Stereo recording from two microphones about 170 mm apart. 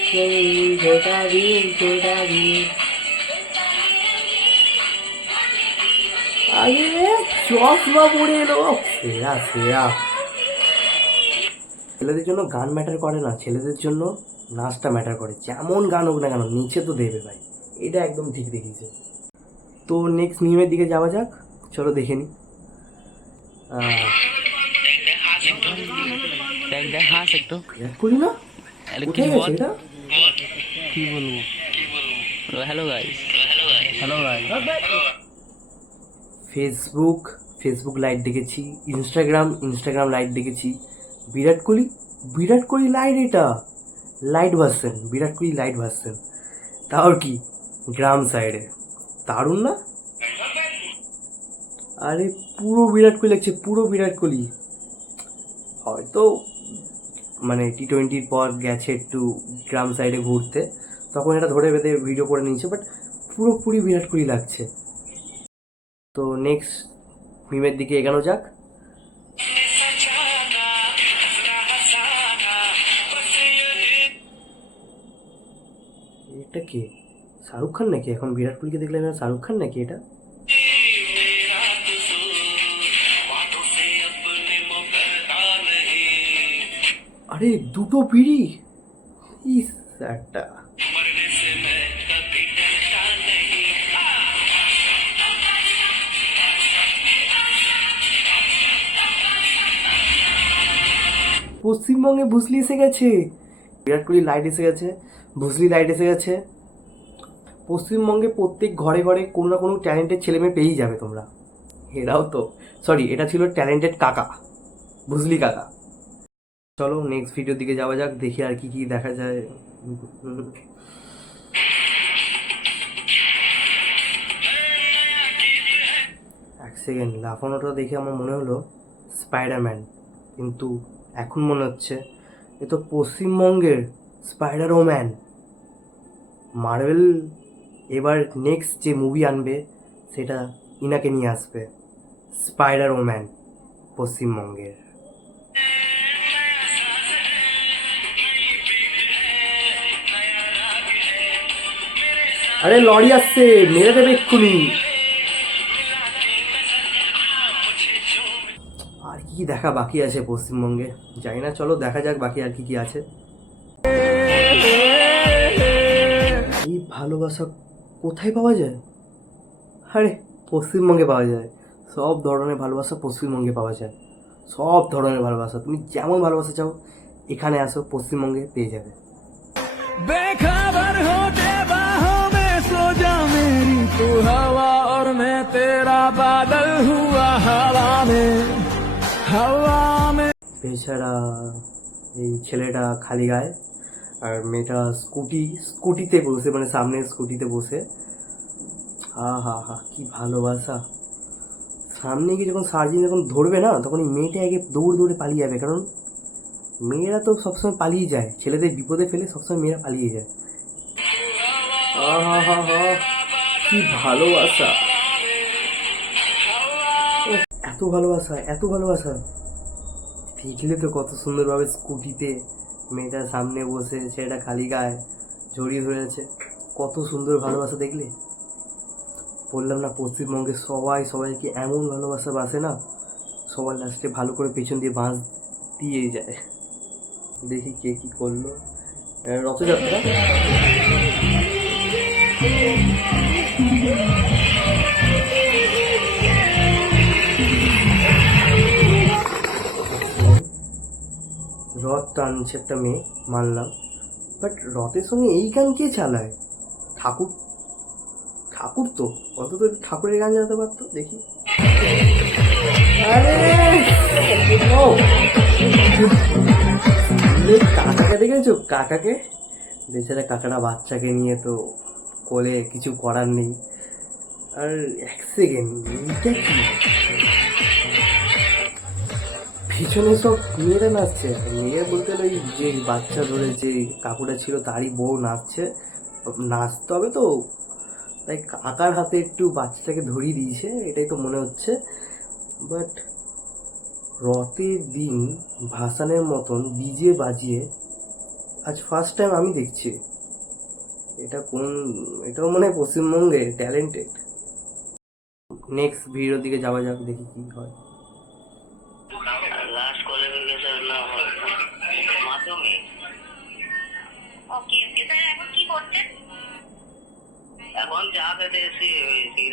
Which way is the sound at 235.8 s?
Centre (ahead or behind).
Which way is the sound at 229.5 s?
20° right (ahead or behind).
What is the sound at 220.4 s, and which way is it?
Speech, 15° right (ahead or behind).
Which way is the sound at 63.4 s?
20° right (ahead or behind).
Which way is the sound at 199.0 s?
15° right (ahead or behind).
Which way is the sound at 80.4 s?
40° left (ahead or behind).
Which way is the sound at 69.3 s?
40° left (ahead or behind).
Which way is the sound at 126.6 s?
15° right (ahead or behind).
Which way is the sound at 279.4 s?
20° right (ahead or behind).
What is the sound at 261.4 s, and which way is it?
Music, 40° left (ahead or behind).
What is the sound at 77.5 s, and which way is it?
Speech, 10° right (ahead or behind).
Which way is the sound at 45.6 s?
10° right (ahead or behind).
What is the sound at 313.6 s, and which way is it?
Music, 30° left (ahead or behind).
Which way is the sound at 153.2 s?
30° left (ahead or behind).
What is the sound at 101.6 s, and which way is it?
Speech, 10° right (ahead or behind).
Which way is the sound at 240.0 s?
35° left (ahead or behind).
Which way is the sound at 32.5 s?
Centre (ahead or behind).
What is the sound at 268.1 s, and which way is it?
Speech, 20° right (ahead or behind).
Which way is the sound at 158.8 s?
15° right (ahead or behind).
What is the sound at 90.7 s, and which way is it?
Music, 40° left (ahead or behind).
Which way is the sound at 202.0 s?
20° right (ahead or behind).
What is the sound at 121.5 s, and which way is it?
Music, 45° left (ahead or behind).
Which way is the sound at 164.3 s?
45° left (ahead or behind).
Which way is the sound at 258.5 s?
20° right (ahead or behind).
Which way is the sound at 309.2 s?
30° left (ahead or behind).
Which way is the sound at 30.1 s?
45° left (ahead or behind).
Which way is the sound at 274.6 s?
15° right (ahead or behind).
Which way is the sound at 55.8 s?
15° right (ahead or behind).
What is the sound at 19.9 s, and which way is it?
A man's voice, 15° right (ahead or behind).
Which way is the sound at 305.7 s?
10° right (ahead or behind).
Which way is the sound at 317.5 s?
35° left (ahead or behind).